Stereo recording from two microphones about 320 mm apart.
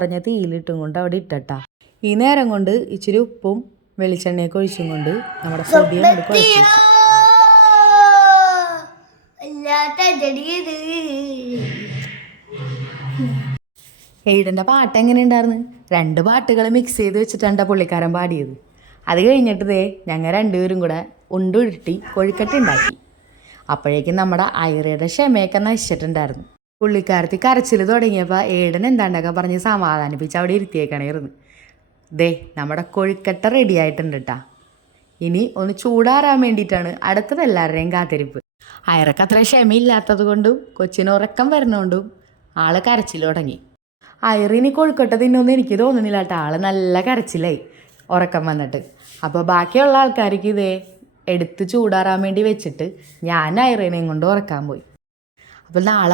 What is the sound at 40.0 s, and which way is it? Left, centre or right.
A woman's voice, right.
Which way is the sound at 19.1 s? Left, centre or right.
Centre.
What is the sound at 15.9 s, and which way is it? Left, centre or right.
Speech, centre.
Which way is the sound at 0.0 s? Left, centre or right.
Centre.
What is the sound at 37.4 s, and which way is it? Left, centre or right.
A woman's voice, centre.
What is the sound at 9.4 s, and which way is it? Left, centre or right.
Child singing, centre.